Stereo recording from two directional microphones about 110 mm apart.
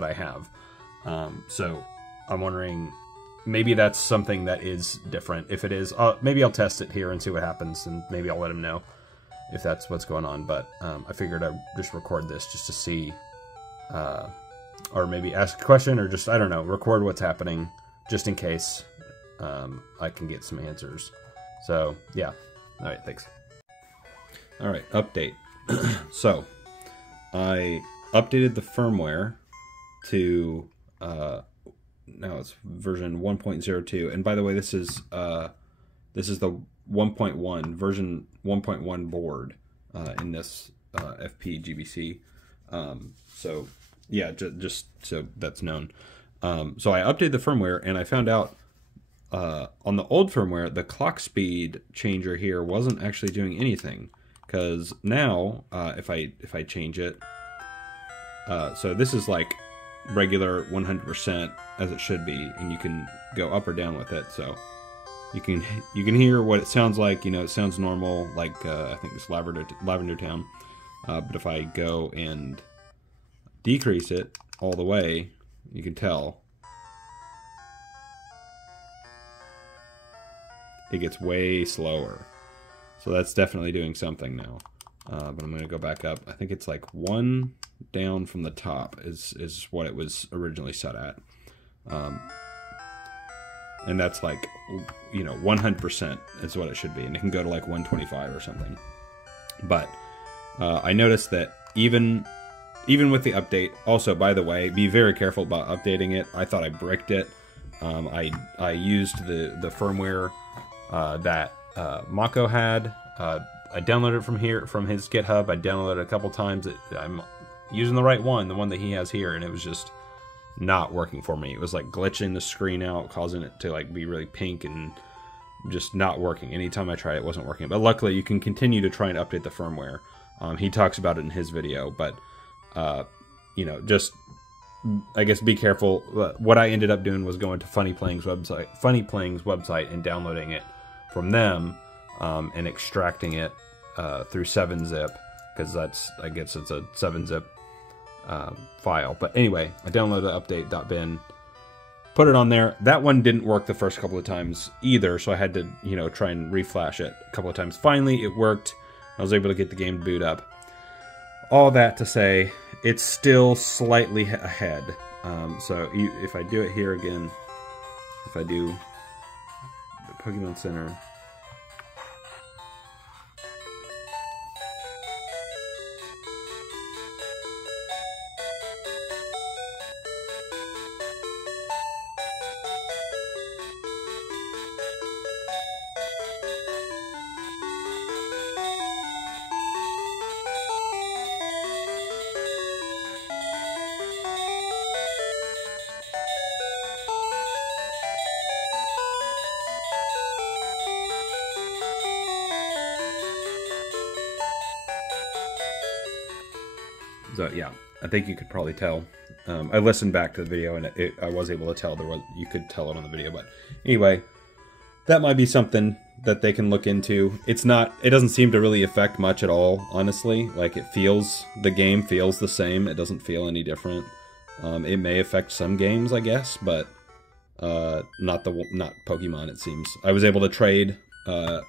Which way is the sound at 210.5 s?
40° right (ahead or behind).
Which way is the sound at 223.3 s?
50° right (ahead or behind).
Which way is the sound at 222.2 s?
65° right (ahead or behind).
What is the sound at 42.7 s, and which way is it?
Speech, 15° right (ahead or behind).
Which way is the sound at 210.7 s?
20° right (ahead or behind).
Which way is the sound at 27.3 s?
60° right (ahead or behind).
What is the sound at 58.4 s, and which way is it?
Speech, 55° right (ahead or behind).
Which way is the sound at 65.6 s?
90° right.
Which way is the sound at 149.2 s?
35° left (ahead or behind).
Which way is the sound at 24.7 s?
55° right (ahead or behind).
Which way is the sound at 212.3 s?
35° right (ahead or behind).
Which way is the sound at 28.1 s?
70° right (ahead or behind).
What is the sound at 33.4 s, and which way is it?
Speech, 75° right (ahead or behind).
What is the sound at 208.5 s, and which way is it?
Speech, 25° right (ahead or behind).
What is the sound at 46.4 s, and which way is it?
Speech, 90° right.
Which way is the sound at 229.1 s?
55° right (ahead or behind).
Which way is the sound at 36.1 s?
90° right.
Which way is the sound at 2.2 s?
25° right (ahead or behind).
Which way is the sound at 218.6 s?
45° right (ahead or behind).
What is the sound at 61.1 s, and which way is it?
Speech, 75° right (ahead or behind).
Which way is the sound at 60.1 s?
65° right (ahead or behind).